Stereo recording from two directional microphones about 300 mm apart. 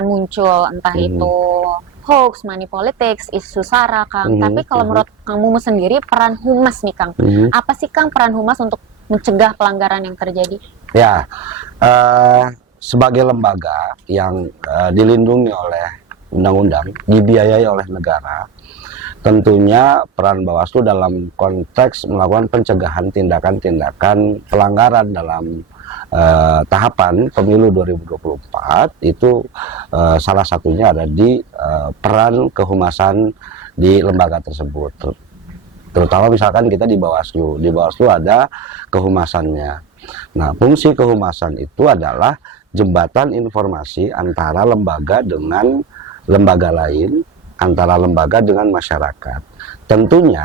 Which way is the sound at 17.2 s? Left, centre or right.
Centre.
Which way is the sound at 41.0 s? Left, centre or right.
Right.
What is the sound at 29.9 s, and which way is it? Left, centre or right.
Speech, right.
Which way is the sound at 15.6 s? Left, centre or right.
Centre.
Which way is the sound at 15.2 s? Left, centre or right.
Right.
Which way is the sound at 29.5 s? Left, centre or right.
Centre.